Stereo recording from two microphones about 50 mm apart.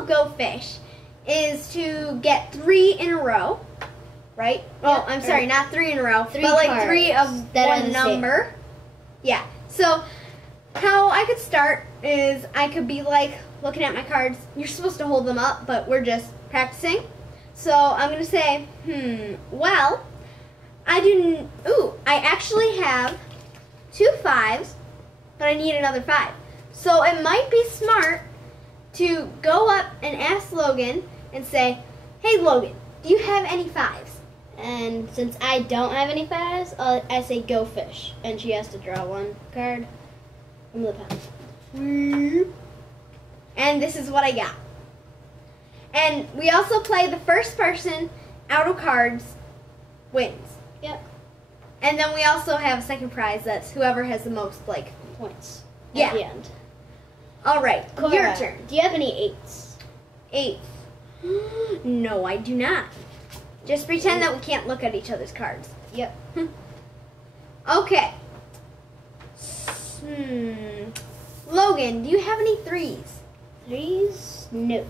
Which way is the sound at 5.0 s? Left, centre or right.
Centre.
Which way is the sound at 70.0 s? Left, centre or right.
Centre.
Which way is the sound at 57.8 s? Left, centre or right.
Centre.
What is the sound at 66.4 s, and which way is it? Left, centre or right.
A woman's voice, centre.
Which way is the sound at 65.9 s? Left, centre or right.
Centre.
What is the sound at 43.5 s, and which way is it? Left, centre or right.
A woman's voice, centre.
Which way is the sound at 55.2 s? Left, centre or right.
Centre.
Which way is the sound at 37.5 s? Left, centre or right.
Centre.